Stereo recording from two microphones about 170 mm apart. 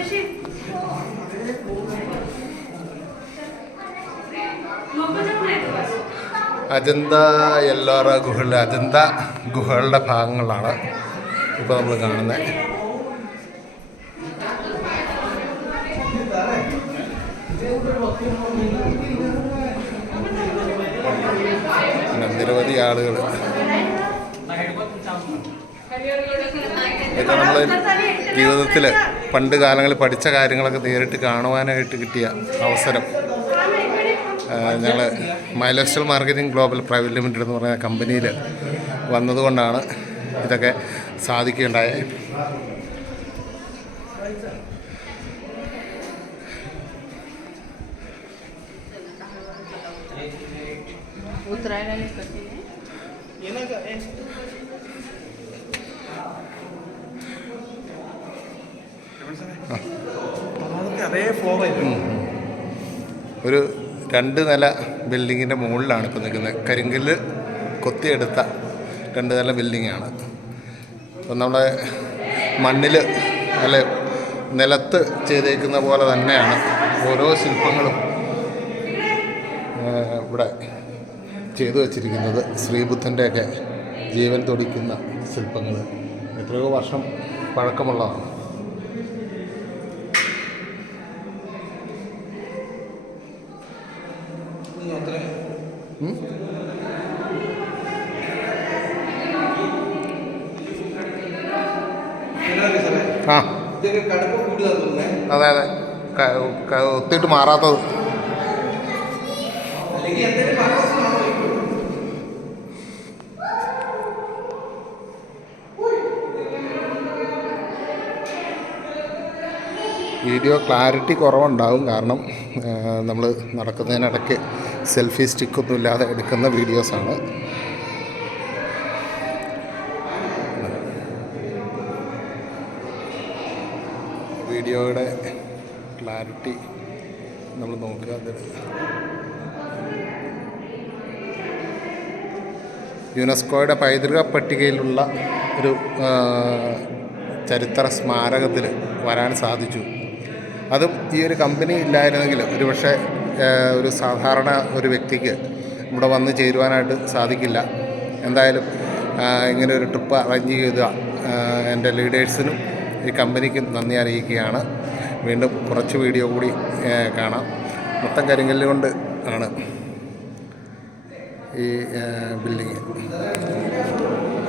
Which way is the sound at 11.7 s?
5° right (ahead or behind).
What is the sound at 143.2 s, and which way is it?
A man's voice, 10° right (ahead or behind).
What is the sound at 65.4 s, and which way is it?
A man's voice, centre (ahead or behind).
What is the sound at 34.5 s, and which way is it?
A man's voice, 5° right (ahead or behind).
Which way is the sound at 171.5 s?
10° right (ahead or behind).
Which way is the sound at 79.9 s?
10° right (ahead or behind).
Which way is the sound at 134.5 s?
5° right (ahead or behind).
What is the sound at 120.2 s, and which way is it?
A man's voice, centre (ahead or behind).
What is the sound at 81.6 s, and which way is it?
A man's voice, 15° right (ahead or behind).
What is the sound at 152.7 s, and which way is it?
A man's voice, 15° right (ahead or behind).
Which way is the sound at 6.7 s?
5° right (ahead or behind).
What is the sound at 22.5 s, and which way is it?
A man's voice, 5° right (ahead or behind).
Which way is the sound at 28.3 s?
10° right (ahead or behind).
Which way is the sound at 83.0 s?
25° right (ahead or behind).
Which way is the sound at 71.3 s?
Centre (ahead or behind).